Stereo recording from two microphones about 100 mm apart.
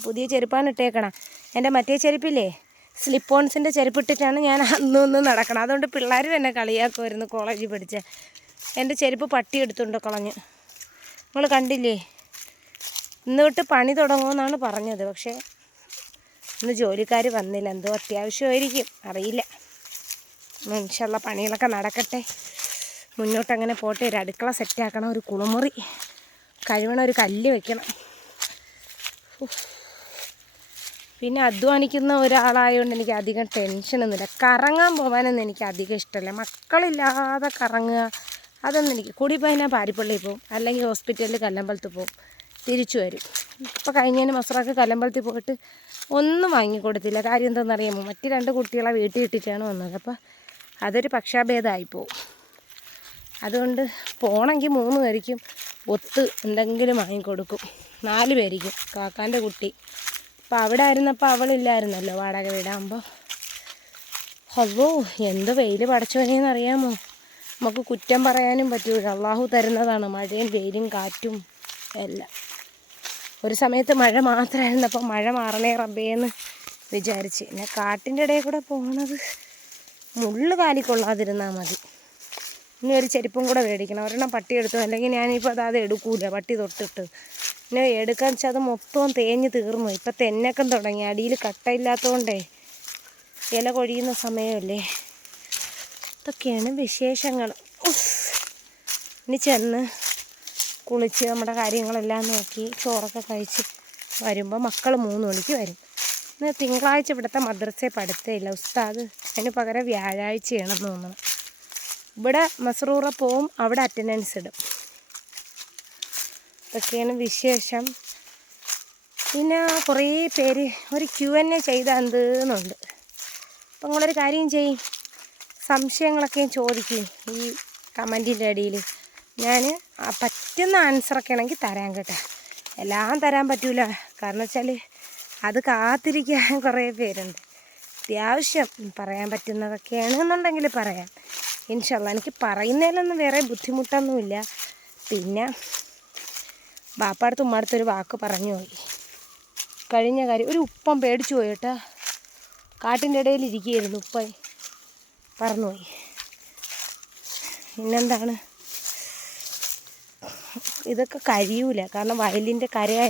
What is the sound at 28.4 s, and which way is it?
Walk, 45° left (ahead or behind).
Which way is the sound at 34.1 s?
35° left (ahead or behind).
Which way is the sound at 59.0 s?
50° left (ahead or behind).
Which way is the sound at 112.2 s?
30° right (ahead or behind).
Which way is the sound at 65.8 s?
35° left (ahead or behind).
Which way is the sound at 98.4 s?
25° left (ahead or behind).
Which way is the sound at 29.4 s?
90° left.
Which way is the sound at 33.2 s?
45° left (ahead or behind).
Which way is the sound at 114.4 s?
15° right (ahead or behind).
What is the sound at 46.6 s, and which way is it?
Speech, 55° left (ahead or behind).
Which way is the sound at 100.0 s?
40° left (ahead or behind).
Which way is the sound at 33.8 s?
50° left (ahead or behind).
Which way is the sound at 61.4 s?
50° left (ahead or behind).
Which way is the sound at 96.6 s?
25° right (ahead or behind).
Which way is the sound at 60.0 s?
35° left (ahead or behind).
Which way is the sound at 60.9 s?
65° left (ahead or behind).